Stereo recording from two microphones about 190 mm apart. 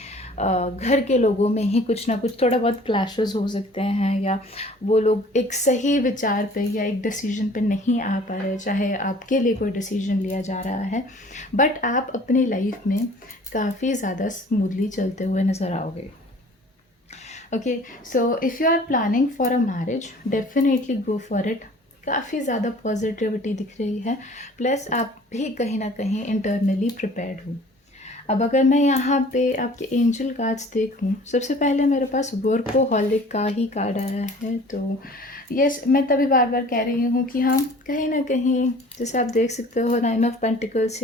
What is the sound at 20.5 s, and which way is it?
Speech, 45° left (ahead or behind).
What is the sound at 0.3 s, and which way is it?
A woman's voice, 35° left (ahead or behind).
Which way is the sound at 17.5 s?
40° left (ahead or behind).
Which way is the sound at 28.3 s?
35° left (ahead or behind).